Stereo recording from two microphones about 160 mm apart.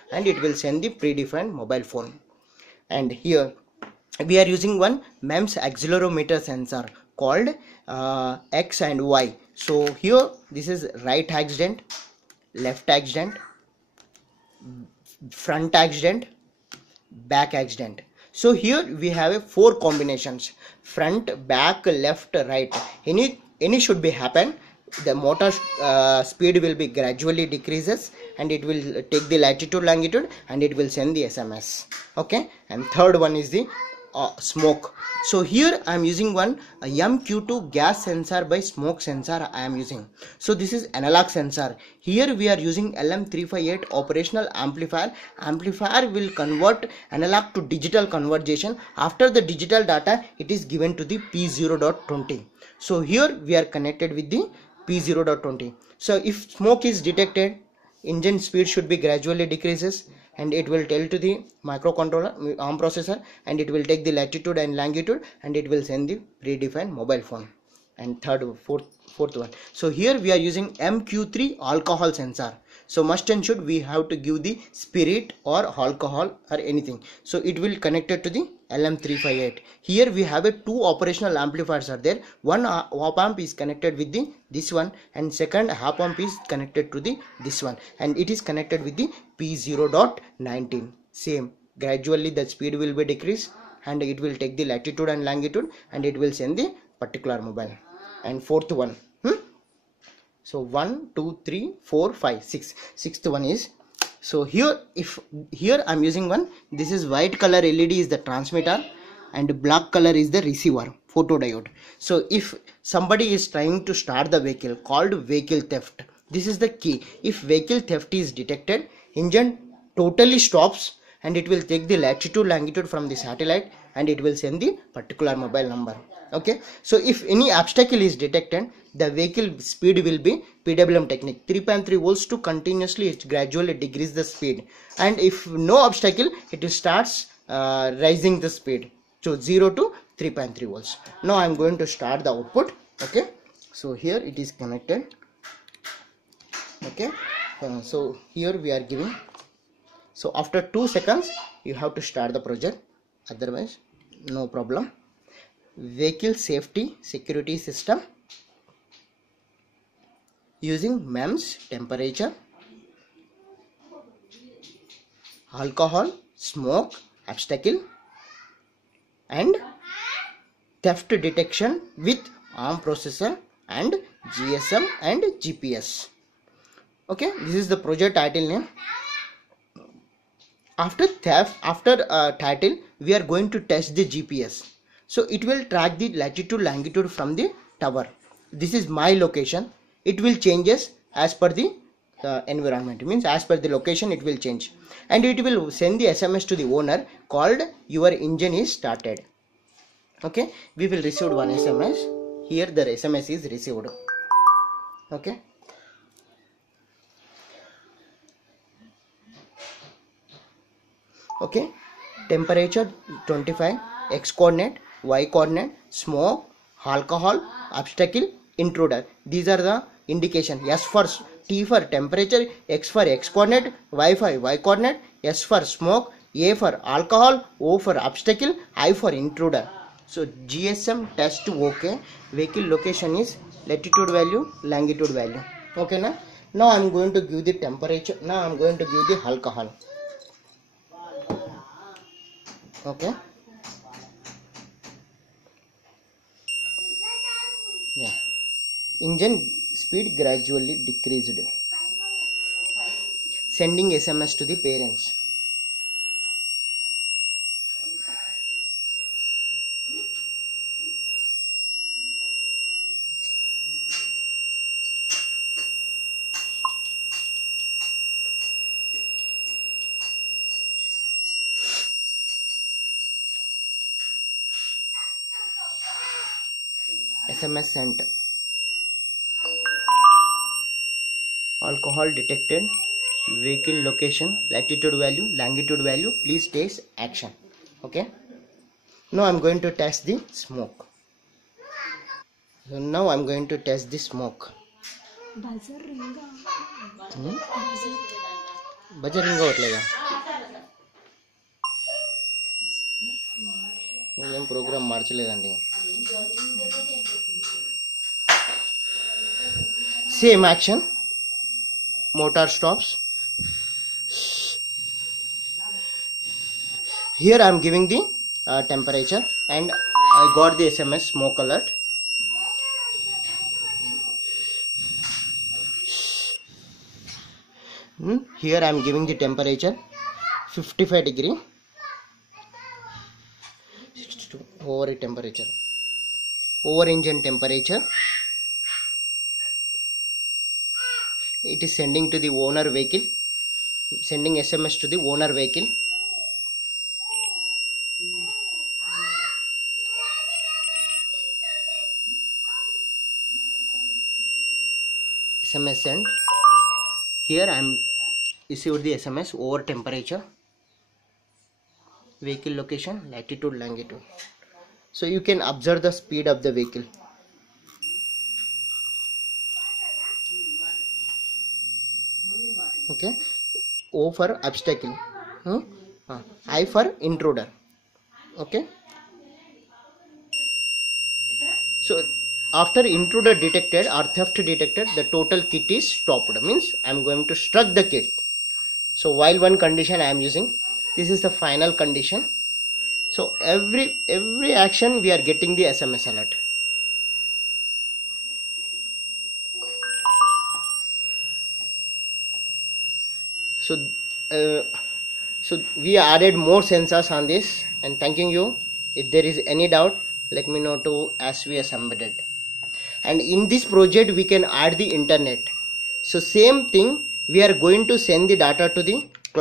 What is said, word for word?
and it will send the predefined mobile phone. And here we are using one MEMS accelerometer sensor called uh, X and Y. So here this is right accident, left accident, front accident, back accident. So here we have a four combinations: front, back, left, right. Any any should be happen. The motor uh, speed will be gradually decreases, and it will take the latitude, longitude, and it will send the S M S. Okay. And third one is the uh, smoke. So here I am using one uh, M Q two gas sensor by smoke sensor I am using. So this is analog sensor. Here we are using L M three fifty-eight operational amplifier. Amplifier will convert analog to digital conversion. After the digital data, it is given to the P zero dot twenty. So here we are connected with the P zero dot twenty. So if smoke is detected, engine speed should be gradually decreases, and it will tell to the microcontroller ARM processor, and it will take the latitude and longitude, and it will send the predefined mobile phone. And third, fourth, fourth one. So here we are using M Q three alcohol sensor. So must and should we have to give the spirit or alcohol or anything. So it will connect it to the L M three fifty-eight. Here we have a two operational amplifiers are there. One op amp is connected with the this one, and second op amp is connected to the this one, and it is connected with the P zero dot nineteen. Same, gradually the speed will be decreased, and it will take the latitude and longitude, and it will send the particular mobile. And fourth one, hmm? So one, two, three, four, five, six. Sixth one is, so here if here I'm using one, this is white color L E D is the transmitter, and black color is the receiver, photodiode. So if somebody is trying to start the vehicle, called vehicle theft, this is the key. If vehicle theft is detected, engine totally stops, and it will take the latitude, longitude from the satellite, and it will send the particular mobile number. Okay, so if any obstacle is detected, the vehicle speed will be P W M technique, three point three volts to continuously it gradually decrease the speed, and if no obstacle, it starts uh, rising the speed, so zero to three point three volts. Now I am going to start the output. Okay, so here it is connected. Okay, uh, so here we are giving, so after two seconds you have to start the project, otherwise no problem. Vehicle safety security system using MEMS, temperature, alcohol, smoke, obstacle, and theft detection with ARM processor and G S M and G P S. Okay, this is the project title name. After theft, after uh, title, we are going to test the G P S. So it will track the latitude, longitude from the tower. This is my location. It will changes as per the uh, environment. It means as per the location it will change, and it will send the S M S to the owner called your engine is started. Okay, we will receive one S M S. Here the S M S is received. Okay. Okay, temperature twenty-five, x coordinate, y coordinate, smoke, alcohol, obstacle, intruder. These are the indication. S for T for temperature, X for x coordinate, Y for y coordinate, S for smoke, A for alcohol, O for obstacle, I for intruder. So G S M test okay. Vehicle location is latitude value, longitude value. Okay na? Now I am going to give the temperature. Now I am going to give the alcohol. Okay. Yeah. Engine speed gradually decreased. Sending S M S to the parents. S M S sent. Alcohol detected. Vehicle location, latitude value, longitude value. Please take action. Okay. Now I am going to test the smoke. So now I am going to test the smoke. Buzzer ring. Hmm? Buzzer ring avutlega. Em program marchaledandi. Same action. Motor stops. Here I am giving the uh, temperature and I got the S M S smoke alert. Hmm. Here I am giving the temperature fifty-five degree. sixty-two over temperature. Over engine temperature. It is sending to the owner vehicle, sending S M S to the owner vehicle. S M S sent. Here I am received the S M S over temperature, vehicle location, latitude, longitude. So you can observe the speed of the vehicle. Okay, O for obstacle, hmm? uh, I for intruder. Okay, so after intruder detected or theft detected, the total kit is stopped. Means I am going to struck the kit. So while one condition I am using, this is the final condition. So every every action we are getting the S M S alert. So, uh, so we added more sensors on this, and thanking you. If there is any doubt, let me know to S V S embedded. And in this project, we can add the internet. So same thing, we are going to send the data to the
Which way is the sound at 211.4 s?
15° right (ahead or behind).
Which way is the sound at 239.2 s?
35° right (ahead or behind).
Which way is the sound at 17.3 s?
5° right (ahead or behind).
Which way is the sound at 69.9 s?
5° right (ahead or behind).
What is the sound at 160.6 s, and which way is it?
Speech, 5° right (ahead or behind).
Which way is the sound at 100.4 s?
10° right (ahead or behind).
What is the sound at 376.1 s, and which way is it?
Speech, 20° right (ahead or behind).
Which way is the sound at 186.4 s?
5° right (ahead or behind).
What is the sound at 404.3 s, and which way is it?
Speech, 15° right (ahead or behind).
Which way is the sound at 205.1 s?
15° right (ahead or behind).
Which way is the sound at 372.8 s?
25° right (ahead or behind).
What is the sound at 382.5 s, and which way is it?
Speech, 20° right (ahead or behind).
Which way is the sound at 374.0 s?
25° right (ahead or behind).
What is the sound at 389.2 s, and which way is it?
Speech, 10° right (ahead or behind).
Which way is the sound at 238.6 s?
50° right (ahead or behind).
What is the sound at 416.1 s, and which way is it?
Speech, 20° right (ahead or behind).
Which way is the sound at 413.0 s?
15° right (ahead or behind).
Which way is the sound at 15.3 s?
5° right (ahead or behind).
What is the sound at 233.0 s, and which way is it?
Speech, 15° right (ahead or behind).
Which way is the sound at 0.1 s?
Centre (ahead or behind).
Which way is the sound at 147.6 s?
20° right (ahead or behind).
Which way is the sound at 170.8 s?
5° right (ahead or behind).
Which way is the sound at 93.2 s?
5° right (ahead or behind).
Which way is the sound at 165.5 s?
5° right (ahead or behind).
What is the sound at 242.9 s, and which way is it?
Speech, 25° right (ahead or behind).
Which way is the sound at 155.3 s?
10° right (ahead or behind).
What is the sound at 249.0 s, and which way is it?
Speech, 15° right (ahead or behind).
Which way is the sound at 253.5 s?
5° right (ahead or behind).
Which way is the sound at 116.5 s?
5° right (ahead or behind).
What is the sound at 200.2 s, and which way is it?
Speech, 5° right (ahead or behind).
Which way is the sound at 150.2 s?
15° right (ahead or behind).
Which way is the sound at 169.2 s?
5° right (ahead or behind).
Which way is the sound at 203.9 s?
25° left (ahead or behind).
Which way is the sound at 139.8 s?
10° right (ahead or behind).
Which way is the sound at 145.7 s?
30° right (ahead or behind).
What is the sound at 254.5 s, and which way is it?
Speech, 20° right (ahead or behind).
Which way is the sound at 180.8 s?
10° right (ahead or behind).